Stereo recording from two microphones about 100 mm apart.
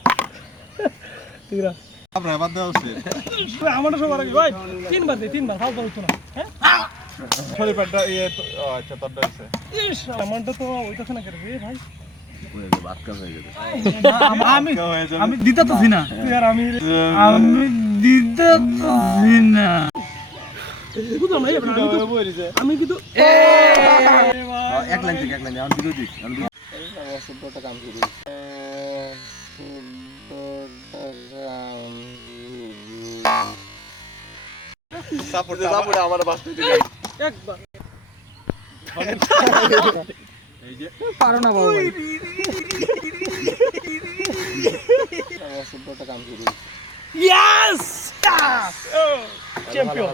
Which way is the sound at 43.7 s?
30° right (ahead or behind).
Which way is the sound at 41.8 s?
30° right (ahead or behind).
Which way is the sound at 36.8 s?
45° left (ahead or behind).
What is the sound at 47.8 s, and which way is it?
Speech, 35° right (ahead or behind).